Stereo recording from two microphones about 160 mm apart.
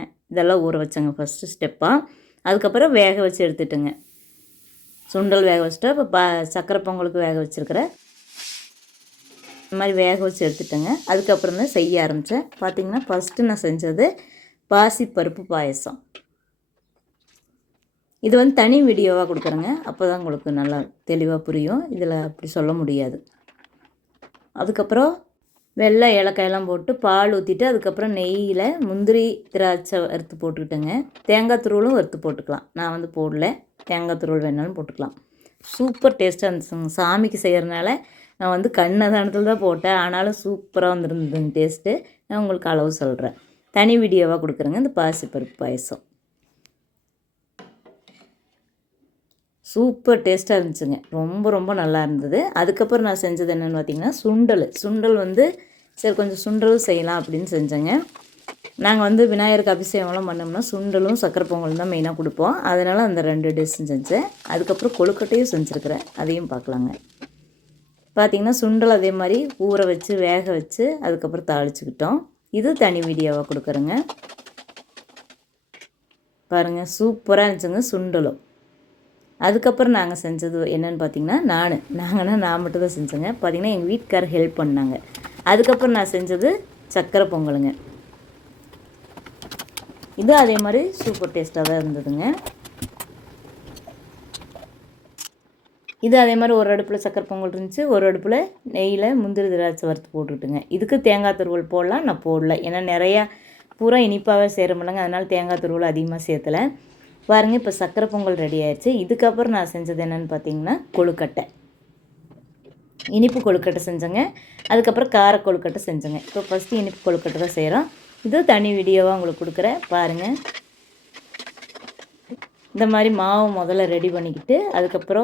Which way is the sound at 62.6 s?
15° left (ahead or behind).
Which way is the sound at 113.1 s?
10° left (ahead or behind).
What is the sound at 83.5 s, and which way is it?
Speech, 15° left (ahead or behind).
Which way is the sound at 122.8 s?
10° left (ahead or behind).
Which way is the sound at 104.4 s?
10° left (ahead or behind).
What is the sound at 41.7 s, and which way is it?
Speech, 15° left (ahead or behind).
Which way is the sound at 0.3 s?
10° left (ahead or behind).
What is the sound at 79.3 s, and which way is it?
Speech, 20° left (ahead or behind).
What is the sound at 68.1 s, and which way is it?
Speech, 15° left (ahead or behind).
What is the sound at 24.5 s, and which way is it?
A woman's voice, 20° left (ahead or behind).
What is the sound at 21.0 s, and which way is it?
A woman's voice, 20° left (ahead or behind).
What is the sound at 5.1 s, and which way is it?
Speech, 15° left (ahead or behind).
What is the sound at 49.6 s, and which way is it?
Speech, 15° left (ahead or behind).